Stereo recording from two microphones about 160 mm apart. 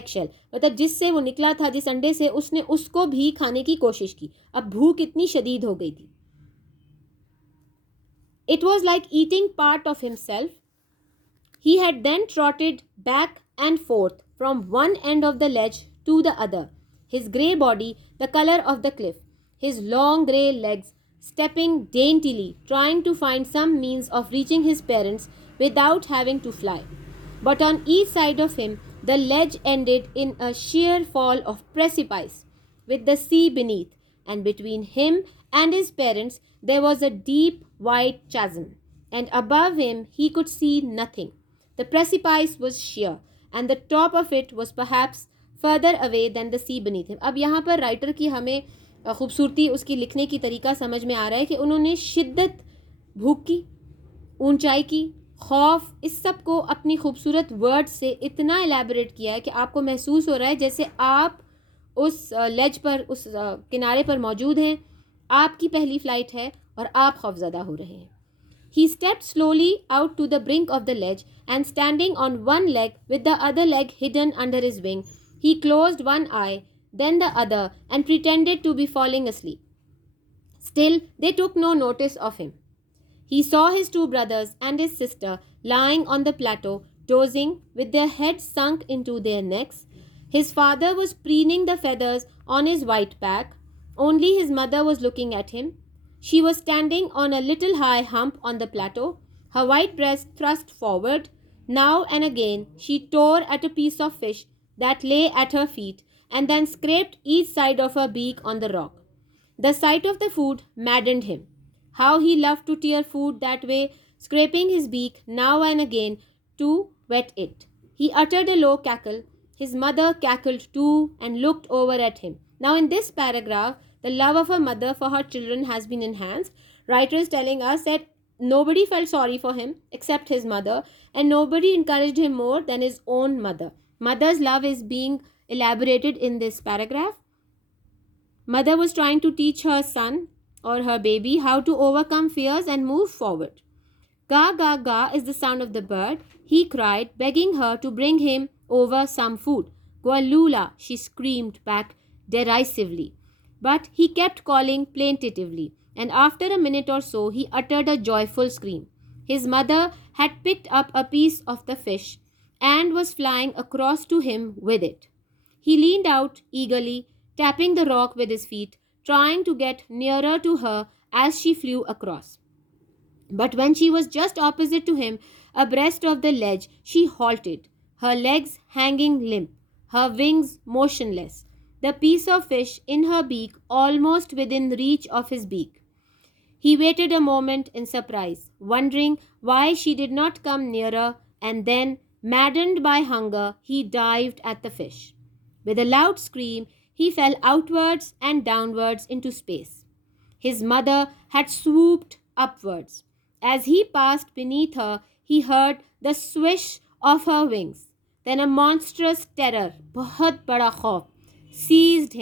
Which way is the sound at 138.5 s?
35° right (ahead or behind).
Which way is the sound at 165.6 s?
40° right (ahead or behind).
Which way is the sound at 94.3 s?
35° right (ahead or behind).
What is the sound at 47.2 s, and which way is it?
A woman's voice, 30° right (ahead or behind).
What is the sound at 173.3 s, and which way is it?
Speech, 40° right (ahead or behind).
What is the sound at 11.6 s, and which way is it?
A woman's voice, 35° right (ahead or behind).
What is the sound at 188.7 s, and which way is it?
Speech, 40° right (ahead or behind).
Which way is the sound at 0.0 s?
35° right (ahead or behind).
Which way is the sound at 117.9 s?
35° right (ahead or behind).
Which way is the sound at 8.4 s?
35° right (ahead or behind).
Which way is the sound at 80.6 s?
30° right (ahead or behind).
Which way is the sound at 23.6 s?
35° right (ahead or behind).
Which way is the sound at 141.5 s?
35° right (ahead or behind).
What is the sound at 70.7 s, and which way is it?
A woman's voice, 35° right (ahead or behind).